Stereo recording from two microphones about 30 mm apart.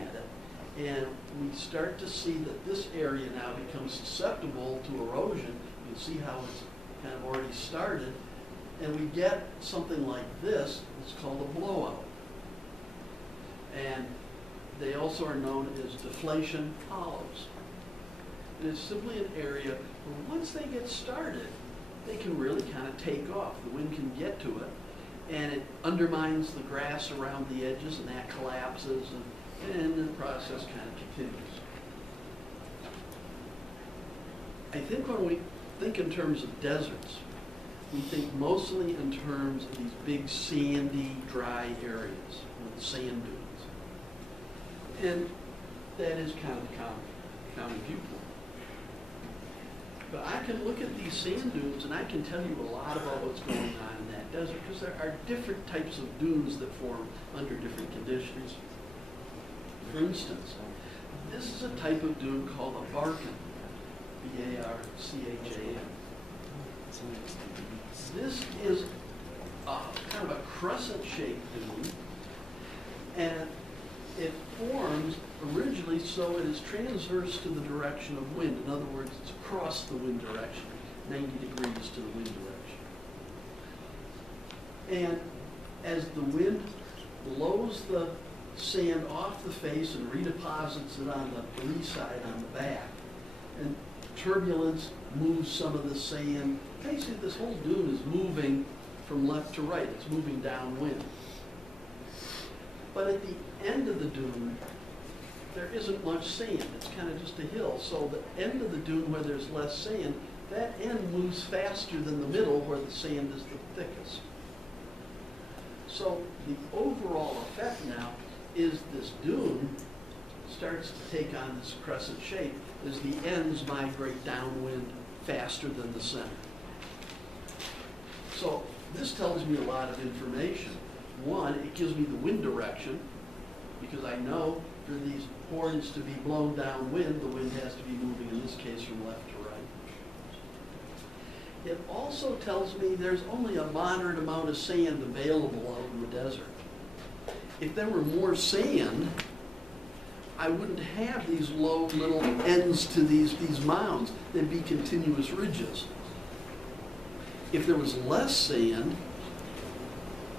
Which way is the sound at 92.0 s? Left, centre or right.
Centre.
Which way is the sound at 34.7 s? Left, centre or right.
Centre.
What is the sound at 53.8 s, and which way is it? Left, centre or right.
A man's voice, centre.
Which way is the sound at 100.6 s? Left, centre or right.
Centre.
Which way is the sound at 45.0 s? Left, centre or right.
Right.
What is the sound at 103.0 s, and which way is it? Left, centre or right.
Speech, centre.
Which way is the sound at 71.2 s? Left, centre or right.
Centre.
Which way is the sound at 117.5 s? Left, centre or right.
Centre.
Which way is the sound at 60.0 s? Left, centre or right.
Centre.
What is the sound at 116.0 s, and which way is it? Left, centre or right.
A woman's voice, right.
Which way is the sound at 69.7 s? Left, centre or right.
Centre.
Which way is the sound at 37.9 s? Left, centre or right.
Centre.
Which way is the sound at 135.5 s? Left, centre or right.
Centre.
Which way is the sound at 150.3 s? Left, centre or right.
Centre.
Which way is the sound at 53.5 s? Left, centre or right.
Left.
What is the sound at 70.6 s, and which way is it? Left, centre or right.
A man's voice, centre.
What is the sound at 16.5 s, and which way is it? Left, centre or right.
Speech, centre.